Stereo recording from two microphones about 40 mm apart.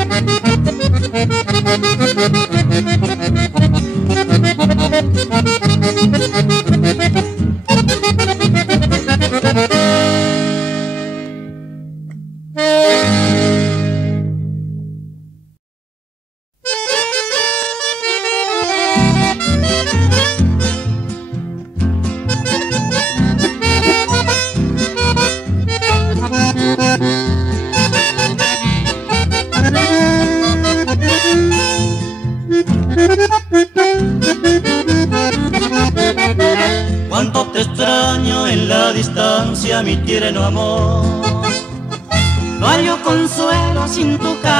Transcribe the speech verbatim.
Cuánto te extraño en la distancia, mi tierno amor. No hallo consuelo sin tu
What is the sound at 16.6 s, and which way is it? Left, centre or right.
Music, left.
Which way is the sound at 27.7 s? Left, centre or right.
Left.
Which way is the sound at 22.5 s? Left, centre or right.
Left.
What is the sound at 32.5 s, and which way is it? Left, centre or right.
Accordion, left.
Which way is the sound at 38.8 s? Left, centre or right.
Left.